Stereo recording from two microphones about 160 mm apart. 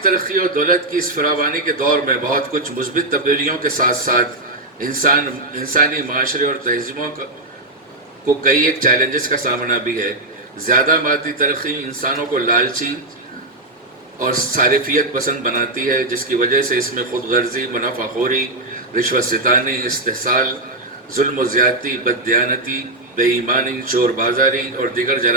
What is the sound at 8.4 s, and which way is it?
A man's voice, 60° right (ahead or behind).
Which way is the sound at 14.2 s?
55° right (ahead or behind).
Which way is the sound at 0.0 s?
60° right (ahead or behind).